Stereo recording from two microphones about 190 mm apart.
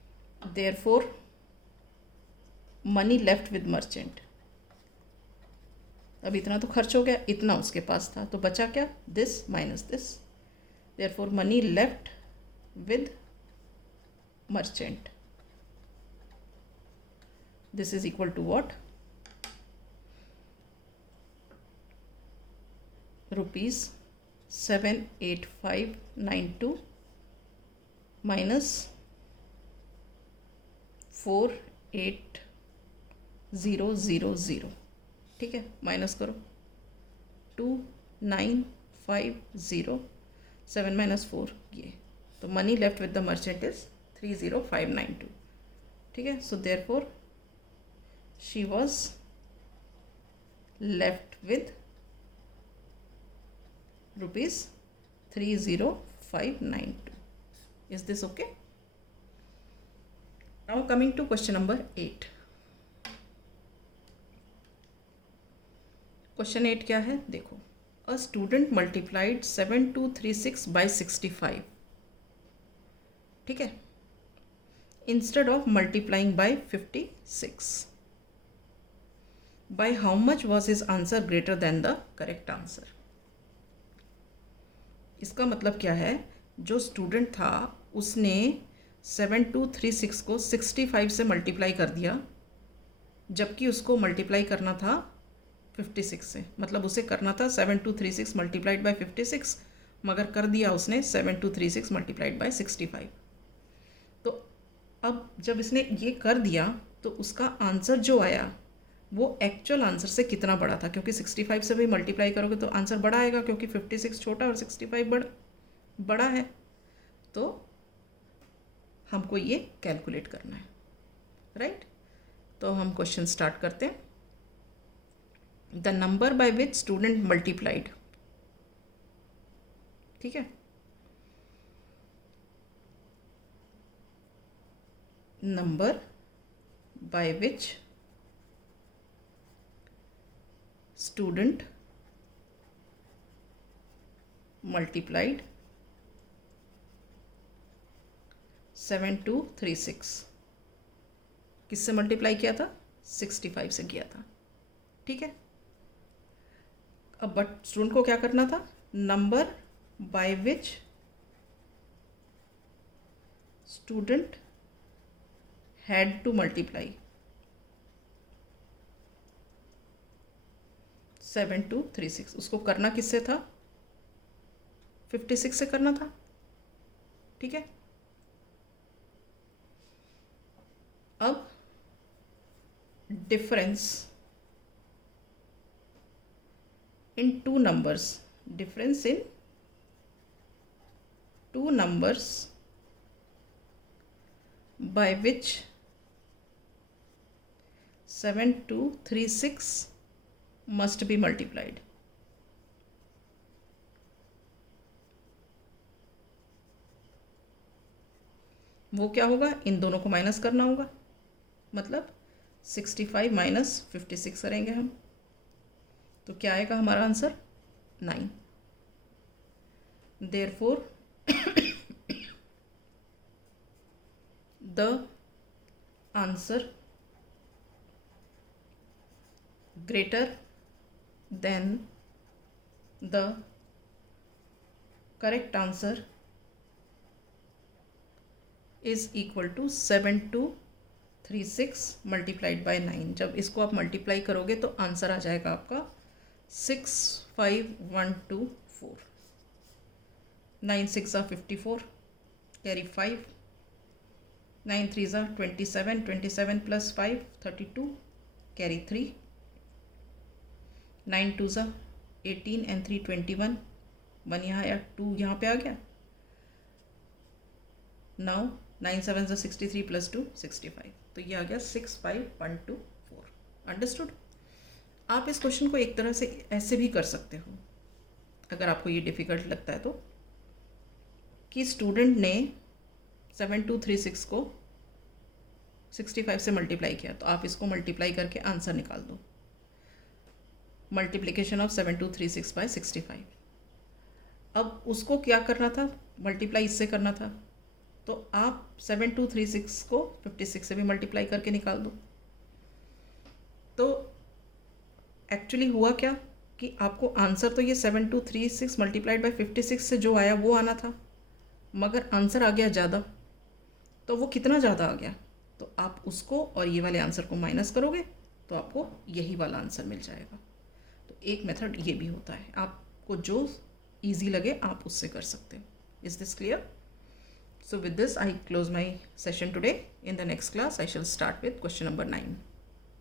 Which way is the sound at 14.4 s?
45° left (ahead or behind).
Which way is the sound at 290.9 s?
50° left (ahead or behind).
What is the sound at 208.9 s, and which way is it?
Speech, 55° left (ahead or behind).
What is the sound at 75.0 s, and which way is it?
A woman's voice, 55° left (ahead or behind).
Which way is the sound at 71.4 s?
65° left (ahead or behind).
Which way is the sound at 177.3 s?
60° left (ahead or behind).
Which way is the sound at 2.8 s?
45° left (ahead or behind).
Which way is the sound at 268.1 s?
50° left (ahead or behind).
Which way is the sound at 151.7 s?
60° left (ahead or behind).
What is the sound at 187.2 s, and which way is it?
Speech, 55° left (ahead or behind).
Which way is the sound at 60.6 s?
65° left (ahead or behind).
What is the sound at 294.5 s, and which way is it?
A woman's voice, 50° left (ahead or behind).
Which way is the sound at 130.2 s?
60° left (ahead or behind).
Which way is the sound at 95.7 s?
60° left (ahead or behind).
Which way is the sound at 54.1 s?
50° left (ahead or behind).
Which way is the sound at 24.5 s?
50° left (ahead or behind).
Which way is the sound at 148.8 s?
55° left (ahead or behind).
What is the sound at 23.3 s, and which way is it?
Speech, 45° left (ahead or behind).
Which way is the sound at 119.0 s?
55° left (ahead or behind).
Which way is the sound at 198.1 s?
50° left (ahead or behind).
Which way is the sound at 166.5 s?
50° left (ahead or behind).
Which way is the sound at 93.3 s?
60° left (ahead or behind).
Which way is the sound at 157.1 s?
50° left (ahead or behind).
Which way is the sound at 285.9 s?
55° left (ahead or behind).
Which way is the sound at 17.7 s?
50° left (ahead or behind).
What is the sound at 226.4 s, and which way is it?
Speech, 50° left (ahead or behind).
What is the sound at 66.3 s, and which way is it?
A woman's voice, 60° left (ahead or behind).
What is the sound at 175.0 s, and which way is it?
A woman's voice, 60° left (ahead or behind).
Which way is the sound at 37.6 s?
55° left (ahead or behind).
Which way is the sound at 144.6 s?
55° left (ahead or behind).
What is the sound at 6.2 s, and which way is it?
Speech, 45° left (ahead or behind).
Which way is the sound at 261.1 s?
50° left (ahead or behind).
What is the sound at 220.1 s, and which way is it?
Speech, 55° left (ahead or behind).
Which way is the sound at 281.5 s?
50° left (ahead or behind).